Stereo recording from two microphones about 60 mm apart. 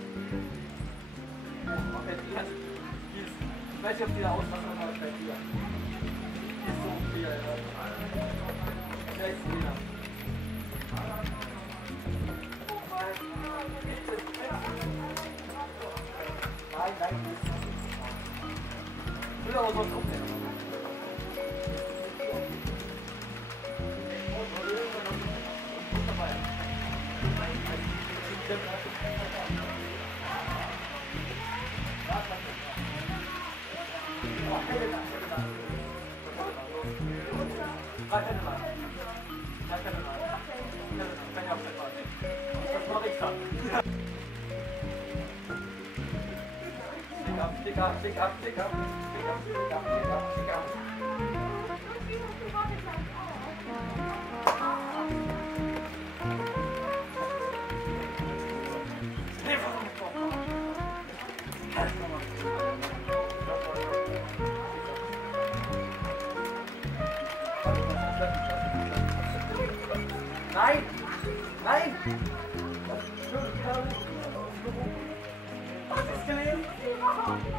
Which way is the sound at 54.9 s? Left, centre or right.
Centre.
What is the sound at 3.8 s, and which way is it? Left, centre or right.
Speech, left.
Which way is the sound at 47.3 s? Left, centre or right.
Left.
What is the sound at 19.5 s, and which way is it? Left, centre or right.
Music, left.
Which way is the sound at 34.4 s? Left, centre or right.
Left.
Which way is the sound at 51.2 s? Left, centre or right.
Centre.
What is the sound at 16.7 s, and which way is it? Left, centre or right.
Music, left.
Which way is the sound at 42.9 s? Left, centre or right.
Left.